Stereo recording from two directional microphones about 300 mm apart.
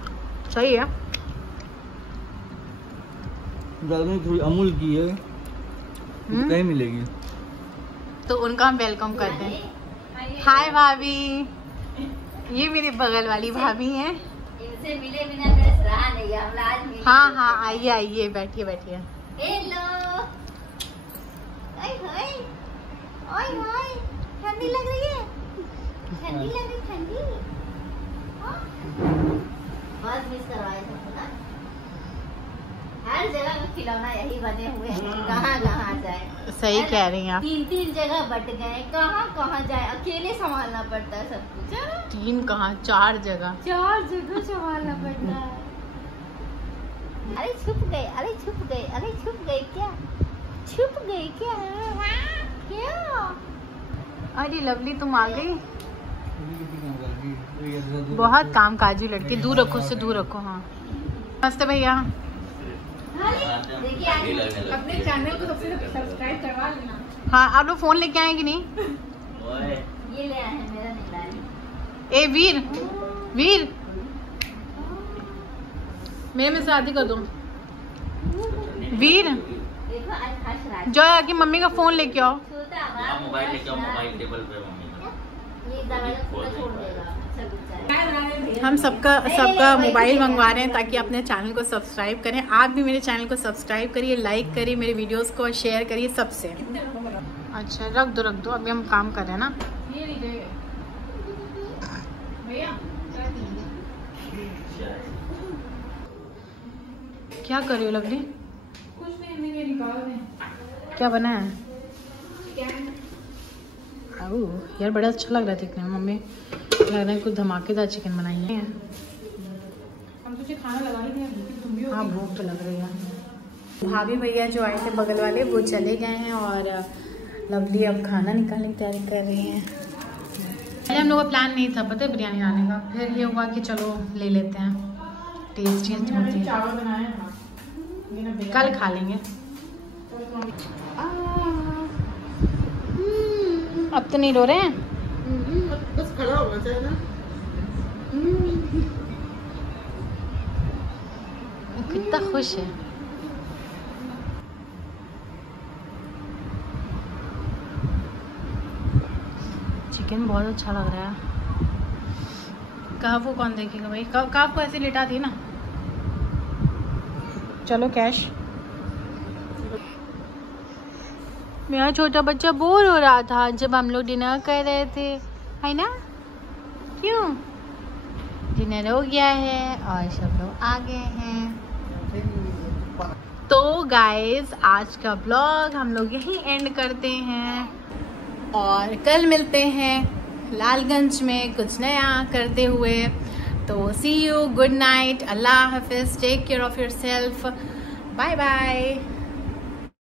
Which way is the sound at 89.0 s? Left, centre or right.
Centre.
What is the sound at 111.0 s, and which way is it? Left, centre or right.
A woman's voice, centre.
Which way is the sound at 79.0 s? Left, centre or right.
Centre.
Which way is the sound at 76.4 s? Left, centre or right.
Centre.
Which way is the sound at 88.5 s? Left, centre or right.
Centre.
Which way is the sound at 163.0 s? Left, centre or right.
Centre.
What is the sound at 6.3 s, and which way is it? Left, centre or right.
Speech, centre.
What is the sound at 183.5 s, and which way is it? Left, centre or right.
A woman's voice, centre.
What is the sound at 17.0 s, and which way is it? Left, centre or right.
A woman's voice, centre.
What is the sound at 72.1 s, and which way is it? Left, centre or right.
A woman's voice, centre.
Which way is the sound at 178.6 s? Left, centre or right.
Centre.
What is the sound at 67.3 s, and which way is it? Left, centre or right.
A woman's voice, centre.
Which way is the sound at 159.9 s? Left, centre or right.
Centre.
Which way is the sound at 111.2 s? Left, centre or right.
Centre.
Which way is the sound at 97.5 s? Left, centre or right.
Centre.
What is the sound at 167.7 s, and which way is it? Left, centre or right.
A woman's voice, centre.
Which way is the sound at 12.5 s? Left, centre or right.
Centre.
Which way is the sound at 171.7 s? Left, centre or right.
Centre.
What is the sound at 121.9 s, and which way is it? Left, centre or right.
A woman's voice, centre.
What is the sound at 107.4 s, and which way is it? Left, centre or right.
A woman's voice, centre.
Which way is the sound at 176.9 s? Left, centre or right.
Centre.